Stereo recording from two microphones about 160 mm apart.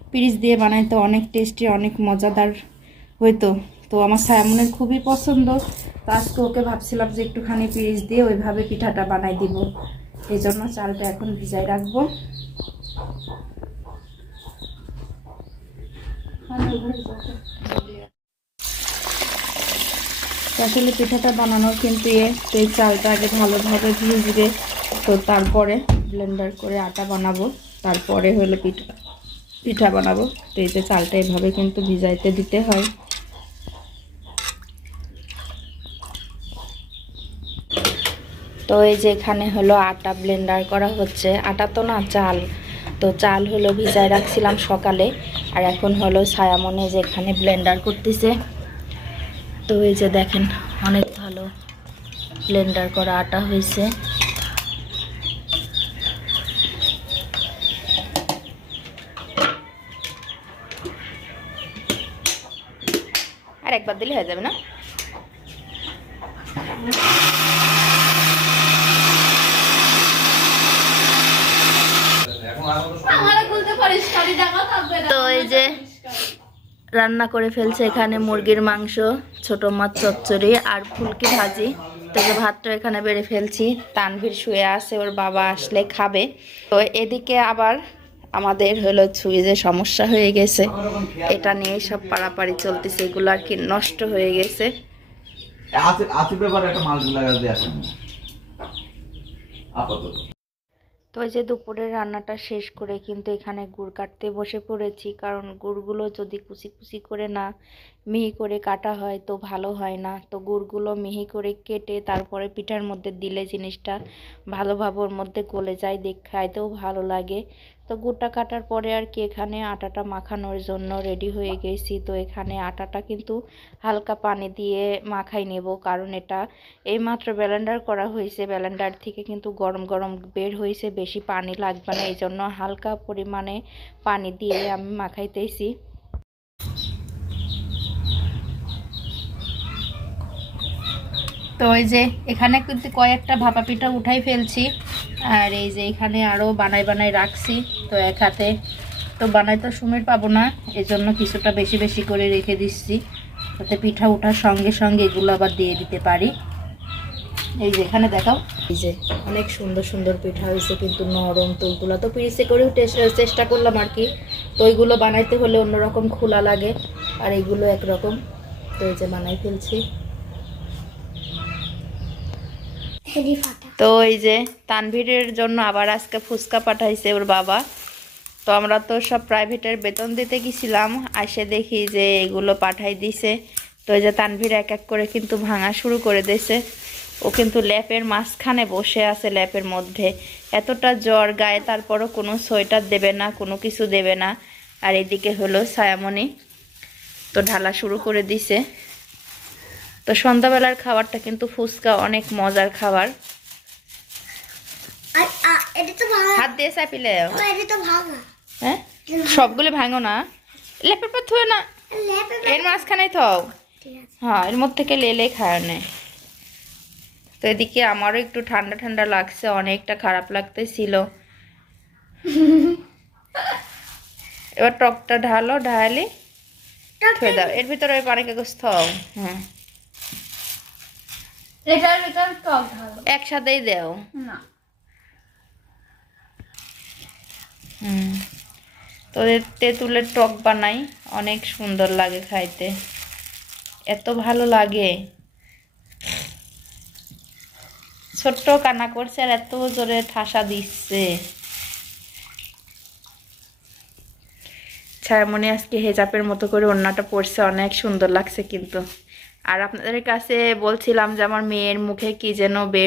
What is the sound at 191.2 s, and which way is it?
Speech, 10° right (ahead or behind).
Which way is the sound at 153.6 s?
15° right (ahead or behind).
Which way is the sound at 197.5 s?
20° right (ahead or behind).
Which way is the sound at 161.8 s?
40° left (ahead or behind).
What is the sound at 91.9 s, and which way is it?
Speech, 10° right (ahead or behind).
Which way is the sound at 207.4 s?
90° right.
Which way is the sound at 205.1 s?
90° right.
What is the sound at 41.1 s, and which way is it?
A woman's voice, 20° right (ahead or behind).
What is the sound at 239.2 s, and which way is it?
Speech, centre (ahead or behind).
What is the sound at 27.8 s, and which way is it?
Speech, 55° left (ahead or behind).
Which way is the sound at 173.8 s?
20° right (ahead or behind).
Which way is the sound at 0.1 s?
40° right (ahead or behind).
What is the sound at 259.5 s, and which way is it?
A woman's voice, 15° right (ahead or behind).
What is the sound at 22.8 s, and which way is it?
Speech, 50° left (ahead or behind).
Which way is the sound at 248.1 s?
5° right (ahead or behind).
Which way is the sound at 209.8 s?
10° right (ahead or behind).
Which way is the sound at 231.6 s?
30° right (ahead or behind).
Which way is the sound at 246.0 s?
90° right.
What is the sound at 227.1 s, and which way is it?
A woman's voice, 15° right (ahead or behind).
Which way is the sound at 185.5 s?
10° right (ahead or behind).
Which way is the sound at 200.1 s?
5° right (ahead or behind).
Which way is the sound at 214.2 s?
5° right (ahead or behind).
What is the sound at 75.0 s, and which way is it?
Speech, 15° right (ahead or behind).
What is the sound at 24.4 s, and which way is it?
Speech, 45° left (ahead or behind).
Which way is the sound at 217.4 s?
Centre (ahead or behind).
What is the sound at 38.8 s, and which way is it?
A woman's voice, 20° right (ahead or behind).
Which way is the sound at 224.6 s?
15° right (ahead or behind).